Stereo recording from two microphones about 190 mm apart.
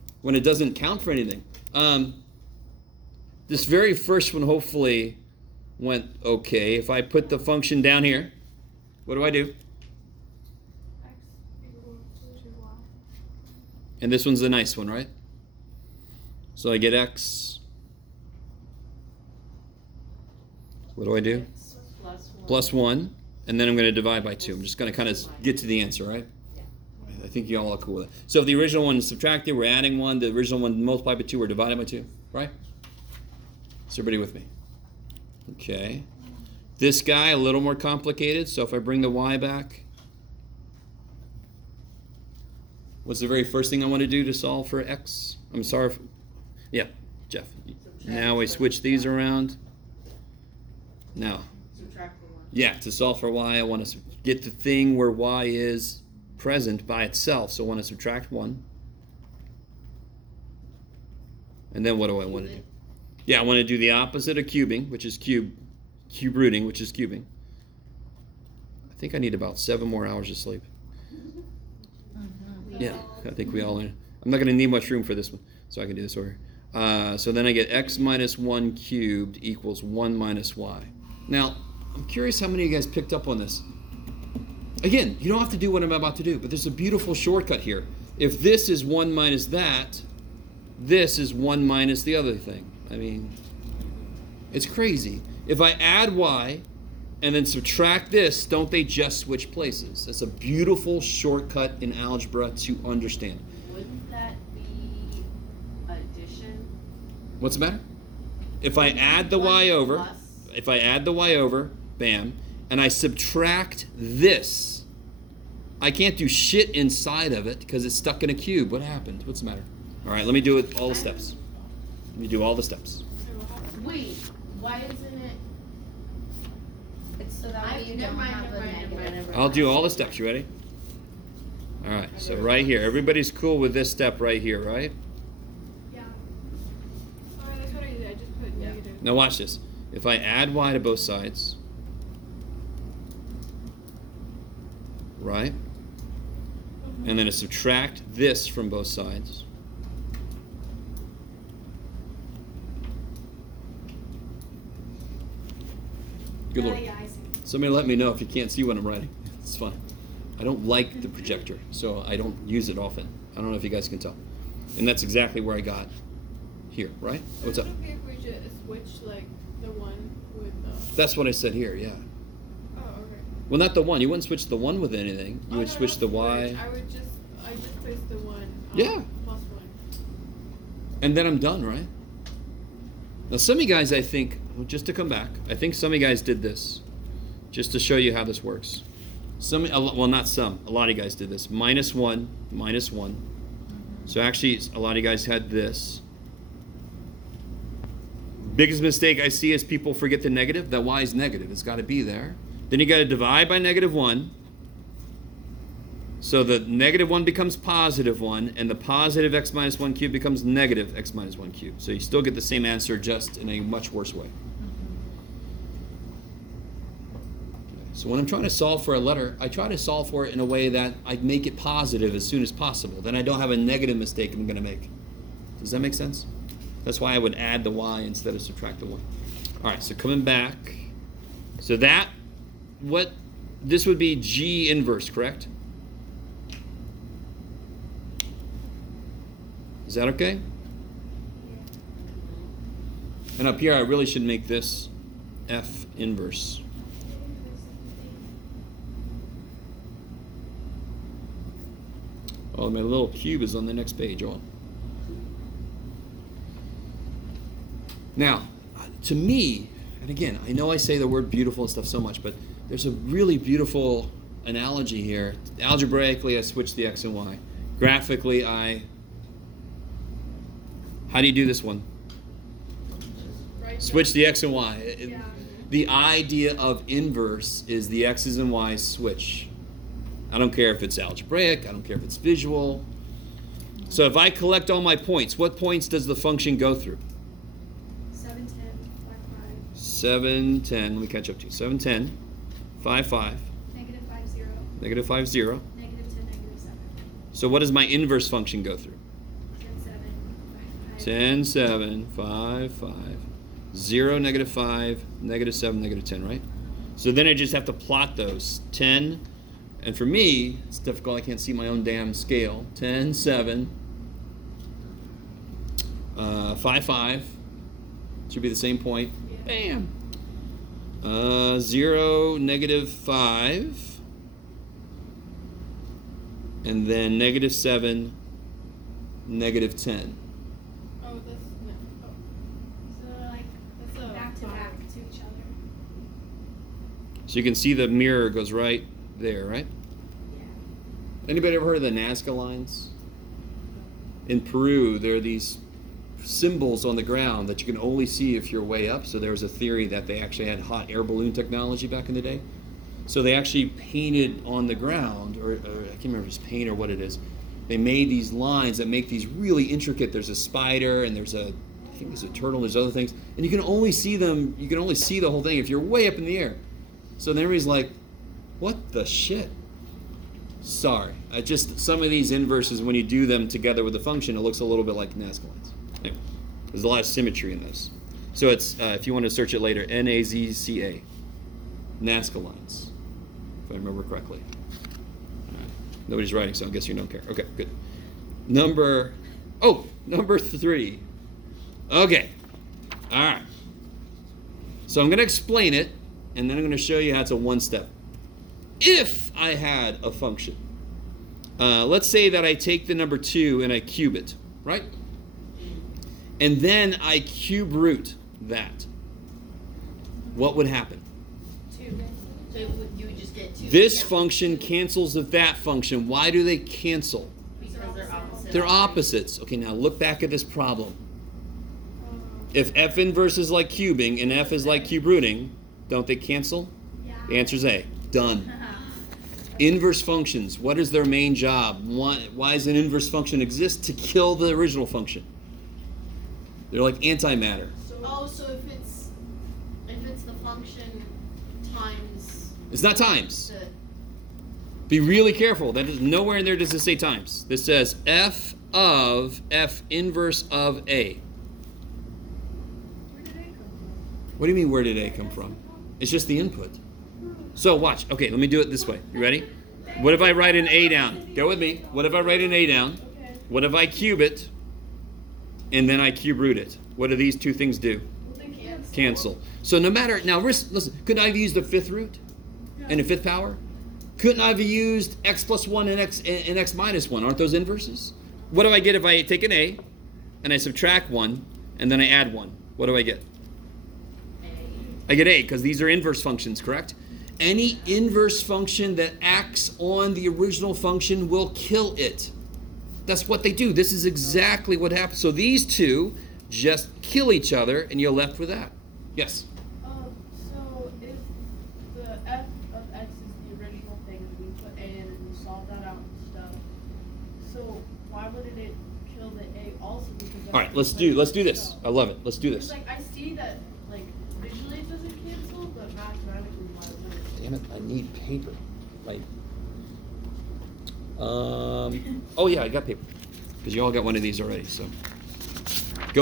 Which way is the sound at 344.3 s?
50° right (ahead or behind).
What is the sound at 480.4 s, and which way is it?
Speech, 55° right (ahead or behind).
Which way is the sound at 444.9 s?
50° right (ahead or behind).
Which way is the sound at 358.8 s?
50° right (ahead or behind).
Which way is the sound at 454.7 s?
50° right (ahead or behind).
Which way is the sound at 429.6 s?
50° right (ahead or behind).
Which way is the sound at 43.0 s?
50° right (ahead or behind).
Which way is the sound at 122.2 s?
50° right (ahead or behind).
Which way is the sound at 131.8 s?
50° right (ahead or behind).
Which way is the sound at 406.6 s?
50° right (ahead or behind).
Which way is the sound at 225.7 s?
50° right (ahead or behind).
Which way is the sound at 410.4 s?
50° right (ahead or behind).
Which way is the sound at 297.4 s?
50° right (ahead or behind).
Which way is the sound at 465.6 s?
50° right (ahead or behind).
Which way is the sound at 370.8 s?
50° right (ahead or behind).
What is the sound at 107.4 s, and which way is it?
A man's voice, 50° right (ahead or behind).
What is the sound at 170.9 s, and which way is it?
A man's voice, 50° right (ahead or behind).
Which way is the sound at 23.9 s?
55° right (ahead or behind).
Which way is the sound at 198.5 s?
50° right (ahead or behind).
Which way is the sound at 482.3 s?
55° right (ahead or behind).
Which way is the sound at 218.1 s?
50° right (ahead or behind).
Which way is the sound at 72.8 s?
50° right (ahead or behind).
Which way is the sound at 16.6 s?
50° right (ahead or behind).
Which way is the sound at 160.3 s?
50° right (ahead or behind).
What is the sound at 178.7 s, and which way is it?
A man's voice, 50° right (ahead or behind).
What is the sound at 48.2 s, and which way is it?
Speech, 50° right (ahead or behind).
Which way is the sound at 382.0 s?
50° right (ahead or behind).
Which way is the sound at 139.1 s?
55° right (ahead or behind).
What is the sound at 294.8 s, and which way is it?
Speech, 45° right (ahead or behind).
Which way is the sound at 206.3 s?
50° right (ahead or behind).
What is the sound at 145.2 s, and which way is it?
Speech, 55° right (ahead or behind).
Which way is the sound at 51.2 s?
50° right (ahead or behind).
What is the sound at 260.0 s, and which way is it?
Speech, 50° right (ahead or behind).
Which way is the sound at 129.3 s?
45° right (ahead or behind).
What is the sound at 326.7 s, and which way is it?
Speech, 50° right (ahead or behind).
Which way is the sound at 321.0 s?
45° right (ahead or behind).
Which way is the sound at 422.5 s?
55° right (ahead or behind).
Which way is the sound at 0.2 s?
50° right (ahead or behind).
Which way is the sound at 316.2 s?
50° right (ahead or behind).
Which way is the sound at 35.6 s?
55° right (ahead or behind).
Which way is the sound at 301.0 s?
45° right (ahead or behind).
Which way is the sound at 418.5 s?
50° right (ahead or behind).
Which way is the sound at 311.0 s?
55° right (ahead or behind).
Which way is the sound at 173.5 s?
55° right (ahead or behind).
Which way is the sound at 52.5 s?
55° right (ahead or behind).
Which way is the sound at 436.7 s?
50° right (ahead or behind).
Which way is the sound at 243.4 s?
45° right (ahead or behind).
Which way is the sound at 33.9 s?
50° right (ahead or behind).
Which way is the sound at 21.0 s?
55° right (ahead or behind).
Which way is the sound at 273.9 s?
50° right (ahead or behind).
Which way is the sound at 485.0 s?
50° right (ahead or behind).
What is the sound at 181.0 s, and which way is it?
A man's voice, 50° right (ahead or behind).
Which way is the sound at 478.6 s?
55° right (ahead or behind).